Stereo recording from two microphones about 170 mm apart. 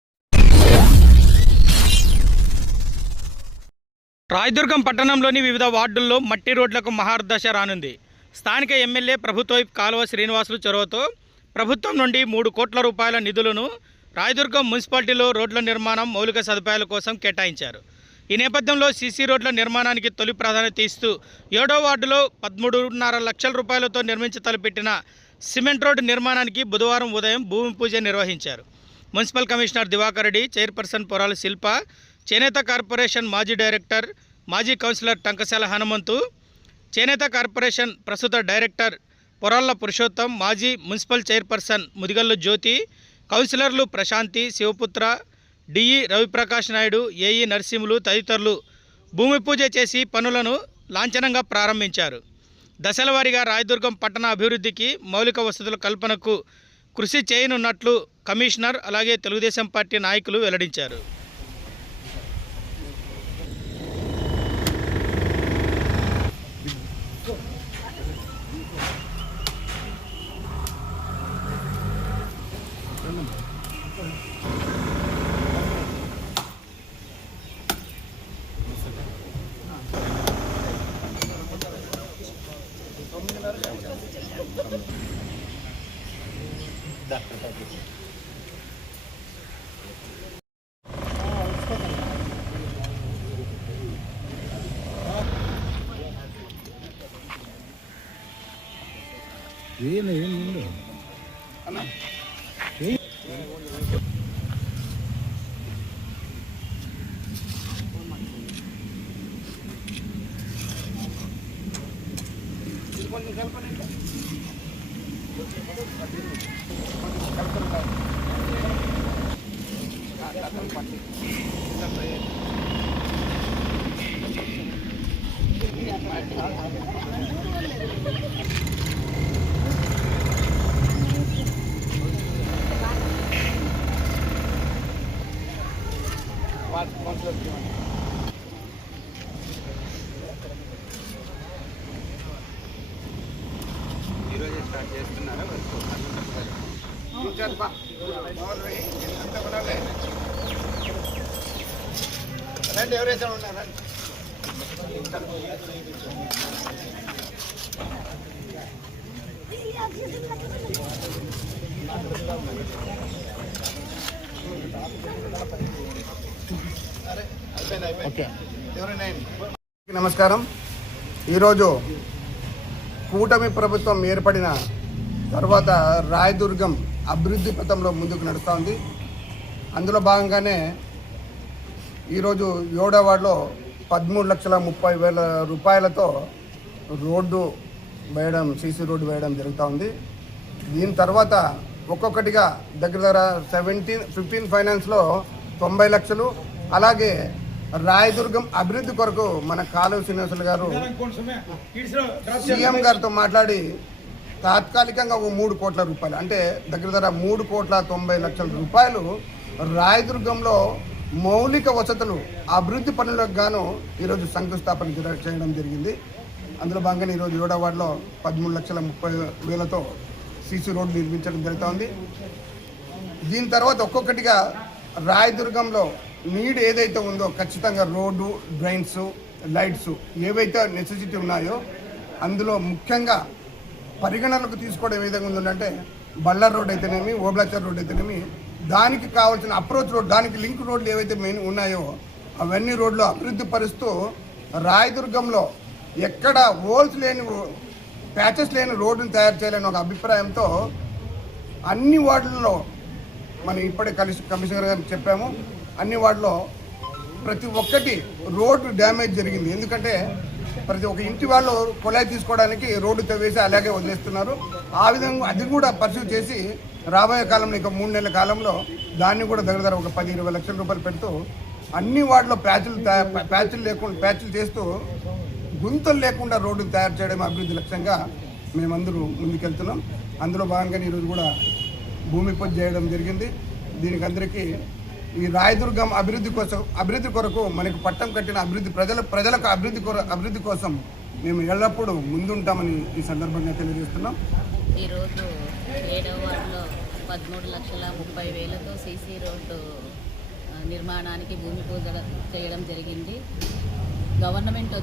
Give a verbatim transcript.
రాయదుర్గం పట్టణంలోని వివిధ వార్డుల్లో మట్టి రోడ్లకు మహార్దశ రానుంది. స్థానిక ఎమ్మెల్యే ప్రభుత్వ కాలువ శ్రీనివాసులు చొరవతో ప్రభుత్వం నుండి మూడు కోట్ల రూపాయల నిధులను రాయదుర్గం మున్సిపాలిటీలో రోడ్ల నిర్మాణం మౌలిక సదుపాయాల కోసం కేటాయించారు. ఈ నేపథ్యంలో సీసీ రోడ్ల నిర్మాణానికి తొలి ప్రాధాన్యత ఇస్తూ ఏడో వార్డులో పదమూడున్నర లక్షల రూపాయలతో నిర్మించి తలపెట్టిన సిమెంట్ రోడ్డు నిర్మాణానికి బుధవారం ఉదయం భూమి పూజ నిర్వహించారు. Municipal commissioner Diwakar Reddy, chairperson Porala శిల్ప, చేనేత కార్పొరేషన్ మాజీ డైరెక్టర్, మాజీ కౌన్సిలర్ టంకశాల హనుమంతు, చేనేత కార్పొరేషన్ ప్రస్తుత డైరెక్టర్ పొరాళ్ల పురుషోత్తం, మాజీ మున్సిపల్ చైర్పర్సన్ ముదిగల్లు జ్యోతి, కౌన్సిలర్లు ప్రశాంతి, శివపుత్ర, డిఈ రవిప్రకాష్ నాయుడు, ఏఈ నరసింహులు తదితరులు భూమి పూజ చేసి పనులను లాంఛనంగా ప్రారంభించారు. దశలవారీగా రాయదుర్గం పట్టణ అభివృద్ధికి మౌలిక వసతుల కల్పనకు కృషి చేయనున్నట్లు కమిషనర్ అలాగే తెలుగుదేశం పార్టీ నాయకులు వెల్లడించారు. ఏమి ఏమి అన్నా కొంచెం కల్పన ఈరోజు స్టార్ట్ చేస్తున్నారా రండి, ఎవరైతే ఉన్నారా నమస్కారం. ఈరోజు కూటమి ప్రభుత్వం ఏర్పడిన తర్వాత రాయదుర్గం అభివృద్ధి పథంలో ముందుకు నడుస్తోంది. అందులో భాగంగానే ఈరోజు ఏడో వార్డులో పదమూడు లక్షల ముప్పై వేల రూపాయలతో రోడ్డు వేయడం సీసీ రోడ్డు వేయడం జరుగుతూ ఉంది. దీని తర్వాత ఒక్కొక్కటిగా దగ్గర దగ్గర సెవెంటీన్ ఫిఫ్టీన్ ఫైనాన్స్లో తొంభై లక్షలు అలాగే రాయదుర్గం అభివృద్ధి కొరకు మన కాలువ శ్రీనివాసులు గారు సీఎం గారితో మాట్లాడి తాత్కాలికంగా ఒక మూడు కోట్ల రూపాయలు అంటే దగ్గర దగ్గర మూడు కోట్ల తొంభై లక్షల రూపాయలు రాయదుర్గంలో మౌలిక వసతులు అభివృద్ధి పనులకు గాను ఈరోజు శంకుస్థాపన చేయడం జరిగింది. అందులో భాగంగా ఈరోజు ఏడో వార్డులో పదమూడు లక్షల ముప్పై వేలతో సీసీ రోడ్డు నిర్మించడం జరుగుతోంది. దీని తర్వాత ఒక్కొక్కటిగా రాయదుర్గంలో నీడ్ ఏదైతే ఉందో ఖచ్చితంగా రోడ్డు, డ్రైన్స్, లైట్స్ ఏవైతే నెసెసిటీ ఉన్నాయో అందులో ముఖ్యంగా పరిగణనలకు తీసుకోవడం ఏ విధంగా ఉందంటే బళ్ళార్ రోడ్ అయితేనేమి, ఓబ్లాచర్ రోడ్ అయితేనేమి, దానికి కావాల్సిన అప్రోచ్ రోడ్, దానికి లింక్ రోడ్లు ఏవైతే మెయిన్ ఉన్నాయో అవన్నీ రోడ్లు అభివృద్ధి పరుస్తూ రాయదుర్గంలో ఎక్కడ హోల్స్ లేని ప్యాచెస్ లేని రోడ్డును తయారు చేయాలని ఒక అభిప్రాయంతో అన్ని వార్డులలో మనం ఇప్పుడే కలిసి కమిషనర్ గారికి చెప్పాము. అన్ని వార్డులో ప్రతి ఒక్కటి రోడ్డు డ్యామేజ్ జరిగింది. ఎందుకంటే ప్రతి ఒక్క ఇంటి వాళ్ళు కొలాయి తీసుకోవడానికి రోడ్డు తవ్వేసి అలాగే వదిలేస్తున్నారు. ఆ విధంగా అది కూడా పర్సూ చేసి రాబోయే కాలంలో ఇక మూడు నెలల కాలంలో దాన్ని కూడా దగ్గర దగ్గర ఒక పది ఇరవై లక్షల రూపాయలు పెడుతూ అన్ని వార్డులో ప్యాచులు ప్యాచులు లేకుండా ప్యాచులు చేస్తూ గుంతలు లేకుండా రోడ్డు తయారు చేయడం అభివృద్ధి లక్ష్యంగా మేమందరూ ముందుకెళ్తున్నాం. అందులో భాగంగా ఈరోజు కూడా భూమి పూజ చేయడం జరిగింది. దీనికి అందరికీ ఈ రాయదుర్గం అభివృద్ధి కోసం అభివృద్ధి కొరకు మనకు పట్టం కట్టిన అభివృద్ధి ప్రజల ప్రజలకు అభివృద్ధి కొర అభివృద్ధి కోసం మేము ఎల్లప్పుడూ ముందుంటామని ఈ సందర్భంగా తెలియజేస్తున్నాం. ఈరోజు ఏడవ వార్డులో పదమూడు లక్షల ముప్పై వేలతో సీసీ రోడ్డు నిర్మాణానికి భూమి పూజ చేయడం జరిగింది. గవర్నమెంట్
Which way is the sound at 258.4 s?
20° left (ahead or behind).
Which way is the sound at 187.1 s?
20° left (ahead or behind).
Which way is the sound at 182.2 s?
25° left (ahead or behind).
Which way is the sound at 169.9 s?
25° left (ahead or behind).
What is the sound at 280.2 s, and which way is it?
A man's voice, 15° left (ahead or behind).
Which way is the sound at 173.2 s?
15° left (ahead or behind).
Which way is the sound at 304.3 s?
20° left (ahead or behind).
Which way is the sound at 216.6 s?
20° left (ahead or behind).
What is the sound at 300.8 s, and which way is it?
Speech, 20° left (ahead or behind).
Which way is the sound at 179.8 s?
20° left (ahead or behind).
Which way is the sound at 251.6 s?
15° left (ahead or behind).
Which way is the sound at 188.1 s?
20° left (ahead or behind).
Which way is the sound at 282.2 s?
15° left (ahead or behind).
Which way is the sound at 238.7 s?
20° left (ahead or behind).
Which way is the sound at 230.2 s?
20° left (ahead or behind).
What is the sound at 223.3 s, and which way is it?
A man's voice, 20° left (ahead or behind).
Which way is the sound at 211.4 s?
20° left (ahead or behind).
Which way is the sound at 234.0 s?
20° left (ahead or behind).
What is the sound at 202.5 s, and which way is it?
A man's voice, 20° left (ahead or behind).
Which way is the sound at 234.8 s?
25° left (ahead or behind).